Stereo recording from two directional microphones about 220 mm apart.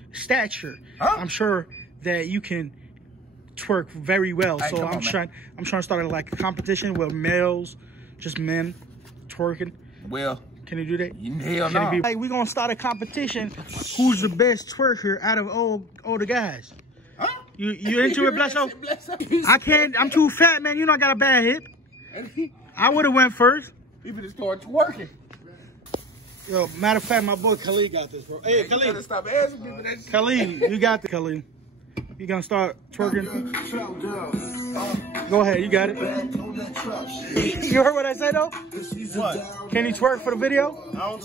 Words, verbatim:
stature, huh? I'm sure that you can twerk very well. Right, so I'm on, trying. Man. I'm trying to start like a competition with males, just men, twerking. Well, can you do that? Hell no. Nah. Like, we're gonna start a competition. Who's the best twerker out of all all the guys? Huh? You you into it, Blesso? I can't. I'm too fat, man. You know I got a bad hip. I would have went first. You better start twerking. Yo, matter of fact, my boy Khalid got this, bro. Hey, Khalid. You gotta stop asking people that shit. Khalid, you got the Khalid. You gonna start twerking? Go ahead, you got it. You heard what I said though? What? Can you twerk for the video? I don't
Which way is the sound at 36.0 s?
10° left (ahead or behind).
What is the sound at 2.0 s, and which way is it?
Speech, 10° right (ahead or behind).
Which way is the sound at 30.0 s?
5° right (ahead or behind).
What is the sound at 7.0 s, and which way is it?
Speech, 10° right (ahead or behind).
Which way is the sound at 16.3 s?
5° right (ahead or behind).